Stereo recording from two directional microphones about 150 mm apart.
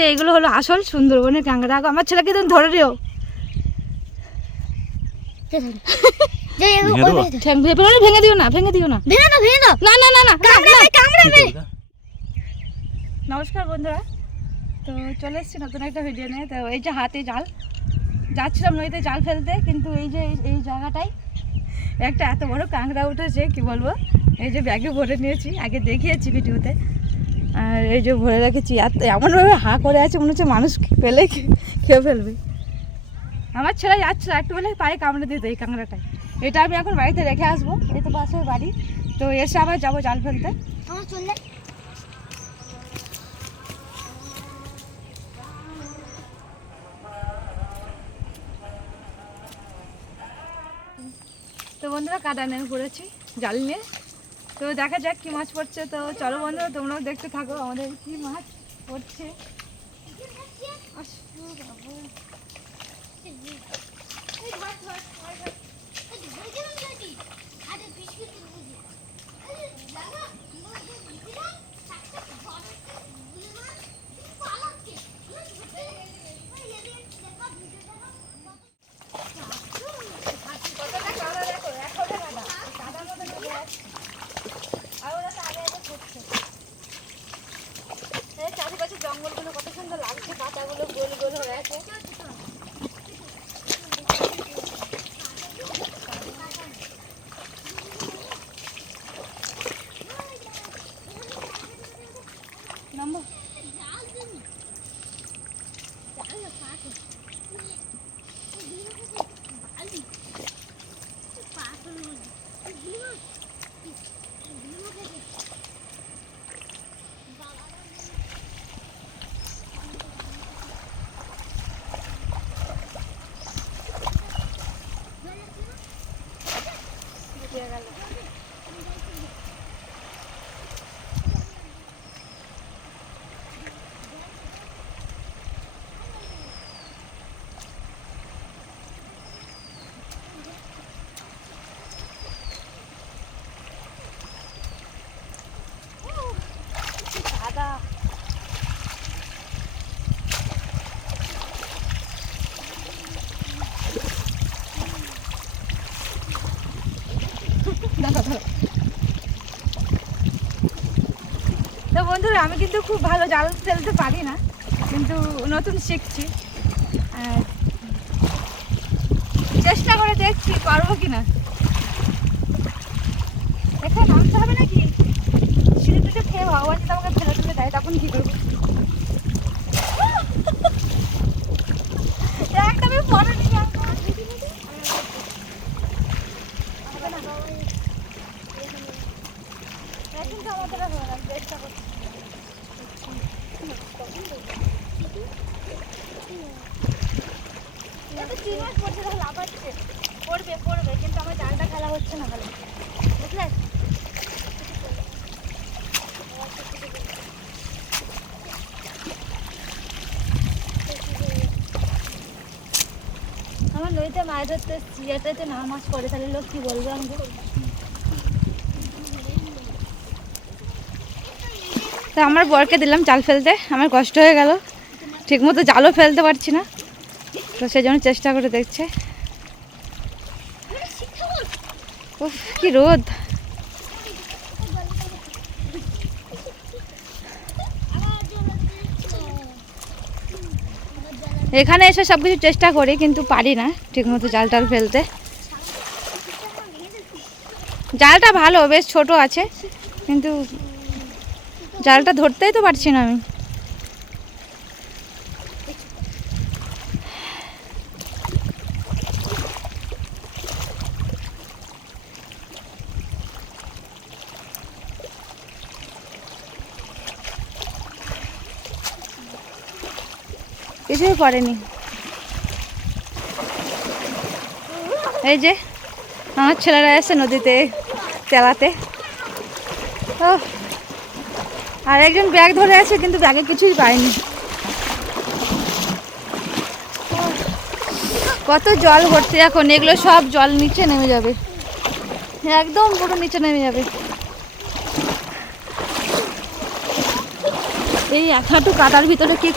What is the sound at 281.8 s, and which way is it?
Speech, 15° right (ahead or behind).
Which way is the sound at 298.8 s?
25° right (ahead or behind).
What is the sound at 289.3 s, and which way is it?
Speech, 5° right (ahead or behind).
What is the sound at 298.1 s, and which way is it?
Speech, 35° right (ahead or behind).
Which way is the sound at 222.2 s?
Centre (ahead or behind).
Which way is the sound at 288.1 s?
10° right (ahead or behind).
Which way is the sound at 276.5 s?
Centre (ahead or behind).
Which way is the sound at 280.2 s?
20° right (ahead or behind).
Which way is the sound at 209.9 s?
5° right (ahead or behind).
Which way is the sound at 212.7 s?
20° right (ahead or behind).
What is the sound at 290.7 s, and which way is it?
Speech, 20° left (ahead or behind).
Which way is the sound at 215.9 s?
5° right (ahead or behind).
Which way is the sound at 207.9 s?
15° left (ahead or behind).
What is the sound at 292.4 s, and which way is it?
Speech, 10° left (ahead or behind).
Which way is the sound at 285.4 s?
30° left (ahead or behind).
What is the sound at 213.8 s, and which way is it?
Speech, centre (ahead or behind).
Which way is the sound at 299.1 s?
35° right (ahead or behind).